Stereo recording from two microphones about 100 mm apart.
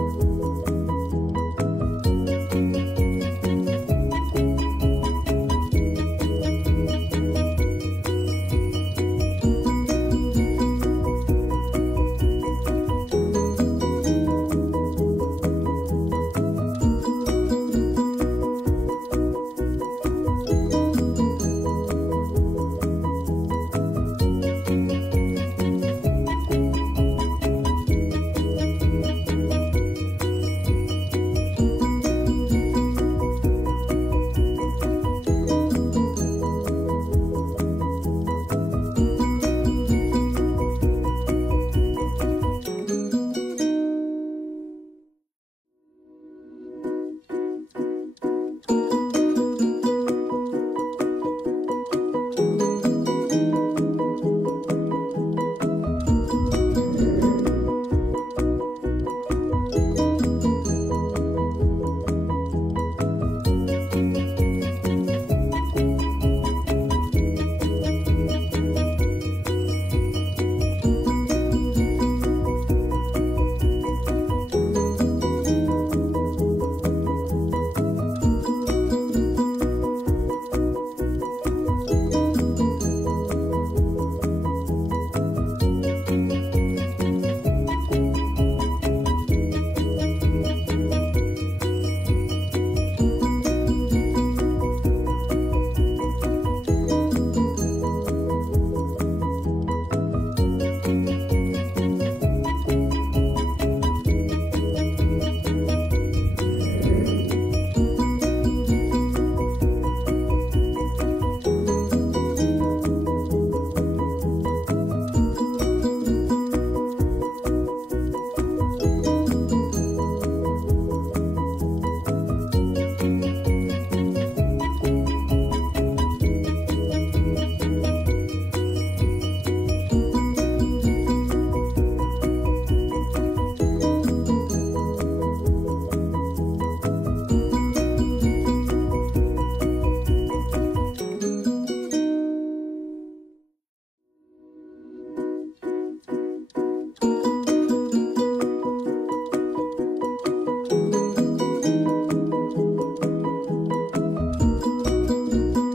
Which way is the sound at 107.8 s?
Centre (ahead or behind).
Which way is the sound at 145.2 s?
15° right (ahead or behind).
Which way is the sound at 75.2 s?
Centre (ahead or behind).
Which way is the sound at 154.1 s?
5° left (ahead or behind).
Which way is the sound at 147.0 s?
5° left (ahead or behind).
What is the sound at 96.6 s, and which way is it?
Music, centre (ahead or behind).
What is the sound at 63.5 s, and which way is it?
Music, centre (ahead or behind).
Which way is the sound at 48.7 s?
5° left (ahead or behind).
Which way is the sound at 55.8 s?
Centre (ahead or behind).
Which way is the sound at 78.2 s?
Centre (ahead or behind).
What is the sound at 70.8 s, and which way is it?
Music, 5° left (ahead or behind).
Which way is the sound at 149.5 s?
Centre (ahead or behind).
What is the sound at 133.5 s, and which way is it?
Music, centre (ahead or behind).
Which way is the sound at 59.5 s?
Centre (ahead or behind).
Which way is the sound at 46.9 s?
15° right (ahead or behind).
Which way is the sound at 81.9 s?
Centre (ahead or behind).